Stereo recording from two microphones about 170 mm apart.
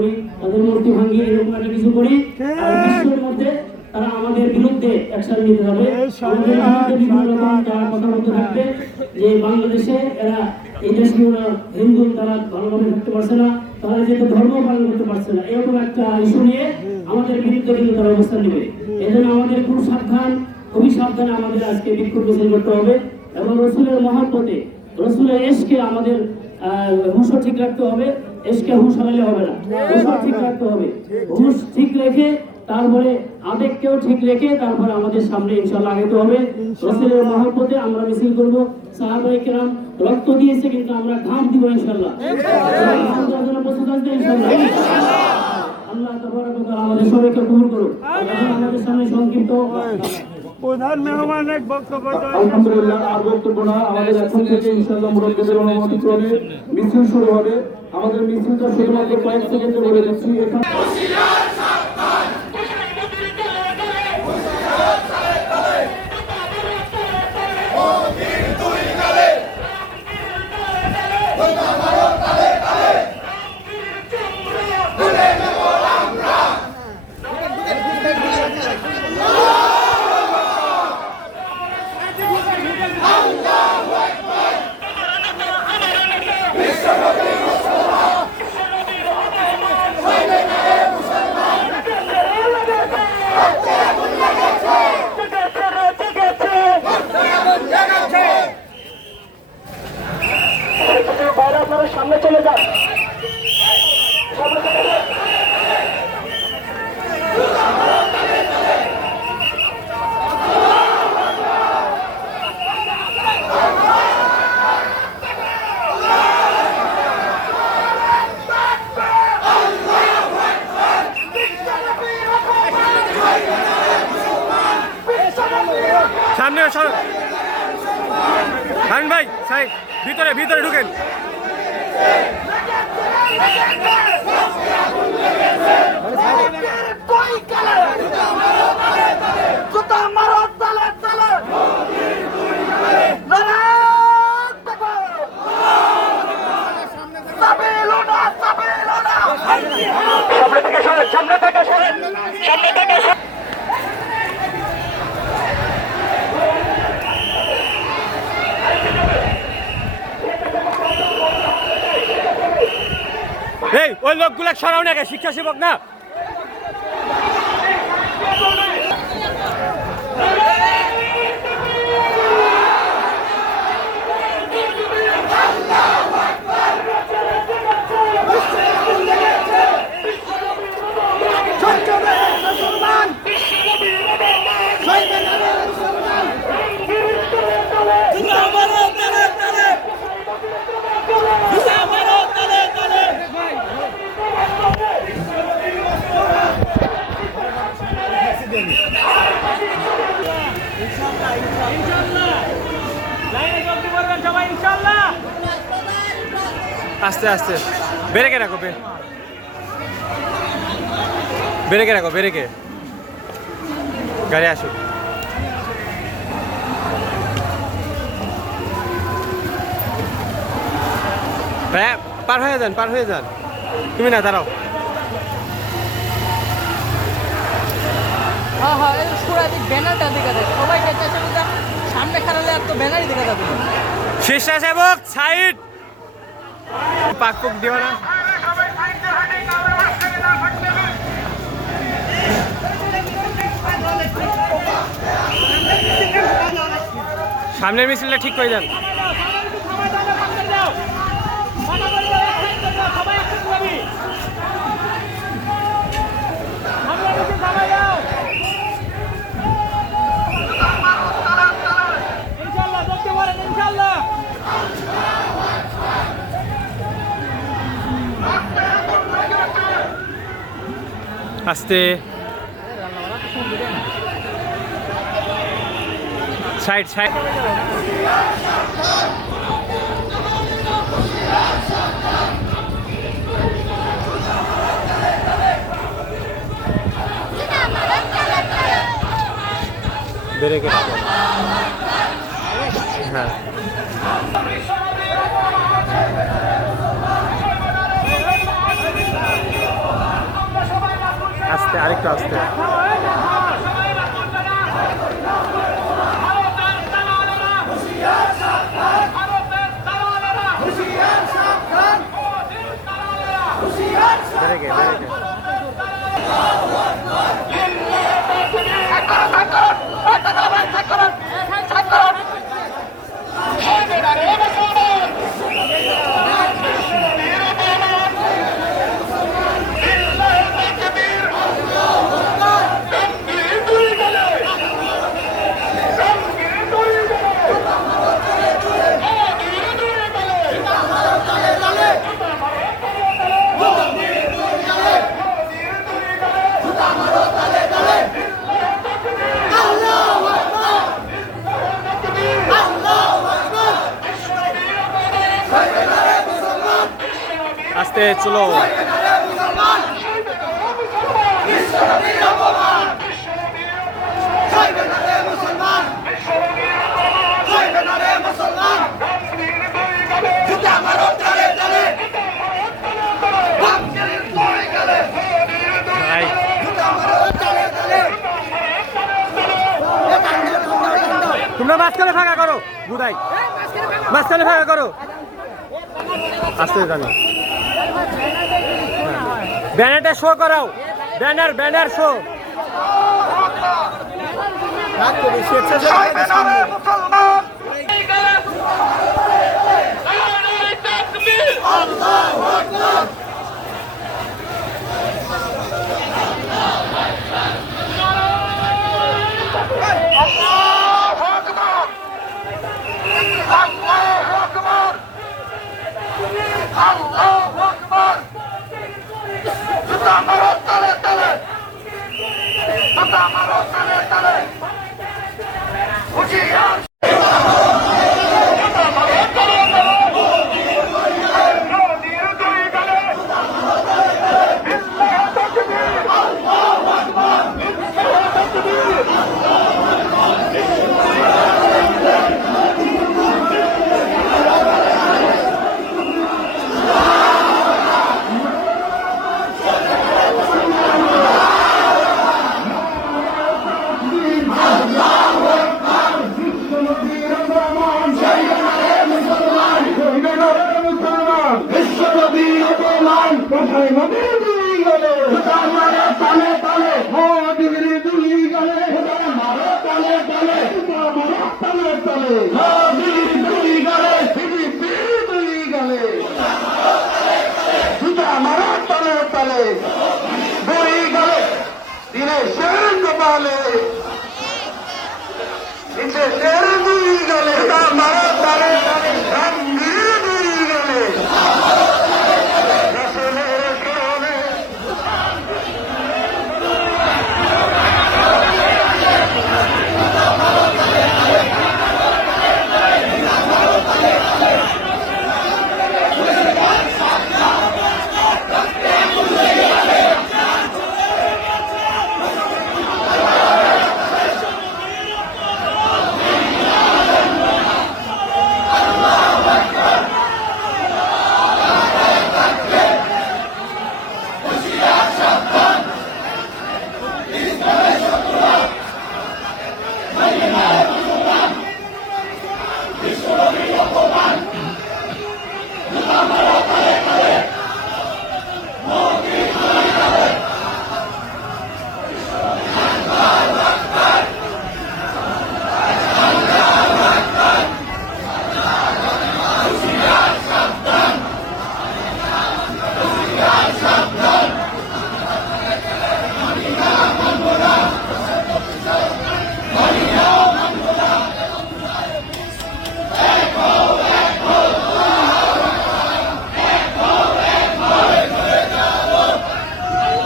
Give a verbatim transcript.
তাদের মূর্তি ভাঙিয়ে এরকম একটা কিছু করি আর বিশ্বের মধ্যে তারা আমাদের বিরুদ্ধে অ্যাকশন নিতে হবে। আমাদের বিরুদ্ধে বিভিন্ন রকম তারা কথা বলতে থাকবে যে বাংলাদেশে এরা এই দেশগুলো হিন্দু তারা ভালোভাবে থাকতে পারছে না, তারা যেহেতু ধর্ম পালন করতে পারছে না, এরকম একটা ইস্যু নিয়ে আমাদের বিরুদ্ধে কিন্তু তারা অবস্থান নেবে। এই জন্য আমাদের খুব সাবধান, খুবই সাবধানে আমাদের আজকে বিক্ষোভ মিছিল করতে হবে এবং রসুলের মহব্বতে রসুলের এশকে আমাদের হুঁশ ঠিক রাখতে হবে। এশকে হুঁশ হারালে হবে না, হুঁশ ঠিক রাখতে হবে। হুঁশ ঠিক রেখে তারপরে আবেগকেও ঠিক রেখে তারপরে আমাদের সামনে ইনশাআল্লাহ আগাতে হবে। রসুলের মহব্বতে আমরা মিছিল করব। সাহাবায়ে কেরাম রক্ত দিয়েছে কিন্তু আমরা ঘাম দিব ইনশাআল্লাহ। আল্লাহ তাবারাক ওয়া তাআলা আমাদের সবাইকে কবুল করুন। এখন আমাদের সামনে সংক্ষিপ্ত প্রধান মেহমান এক বক্তব্য। আলহামদুলিল্লাহ, আর বক্তব্য না, আমাদের এখন থেকে ইনশাআল্লাহ মুরব্বিদের অনুমতি ক্রমে মিছিল শুরু হবে। আমাদের মিছিলটা শুধুমাত্র কয়েক সেকেন্ডে বলে দিচ্ছি। এখানে সামনে চলে যান। সামনে আসুন ভাই, সাইড ভিতরে ভিতরে ঢুকেন। সামনে থেকে সরেন, সামনে থেকে এই ওই লোকগুলো সরাও না, শিক্ষা সেবক না। আস্তে আস্তে বেরেকে রাখো, বেরেকে রাখো, বেরেকে গাড়ি আসুক। পার হয়ে যান, পার হয়ে যান, তুমি না দাঁড়াও। হ্যাঁ হ্যাঁ, ব্যানারটা দেখা যায়, সবাইকে সামনে খারালে আর তো ব্যানারই দেখা যাবে। স্বেচ্ছাসেবক সাইড পাক পুক দিও না। সামনের মিছিলটা ঠিক করে যান। আস্তে সাইড সাইড ব্রেকে হ্যাঁ আস্তে আরেকটু আস্তে ব্রেকে ব্রেকে আস্তে চলো তোমরা মাঝখানে ফাঁকা করো বুধাই মাঝখানে ফাঁকা করো আস্তে জানো ব্যানারটা শো করাও ব্যানার ব্যানার শো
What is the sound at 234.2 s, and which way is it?
Speech, 10° left (ahead or behind).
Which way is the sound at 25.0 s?
5° left (ahead or behind).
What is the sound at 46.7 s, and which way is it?
Speech, 10° left (ahead or behind).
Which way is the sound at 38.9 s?
40° left (ahead or behind).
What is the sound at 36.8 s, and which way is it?
Speech, 5° left (ahead or behind).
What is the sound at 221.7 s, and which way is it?
Speech, centre (ahead or behind).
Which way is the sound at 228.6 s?
20° left (ahead or behind).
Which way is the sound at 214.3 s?
Centre (ahead or behind).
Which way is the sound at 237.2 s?
5° left (ahead or behind).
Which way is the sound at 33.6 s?
5° left (ahead or behind).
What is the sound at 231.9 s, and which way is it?
Speech, 20° left (ahead or behind).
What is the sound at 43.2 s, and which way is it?
Speech, 10° left (ahead or behind).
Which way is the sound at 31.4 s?
10° left (ahead or behind).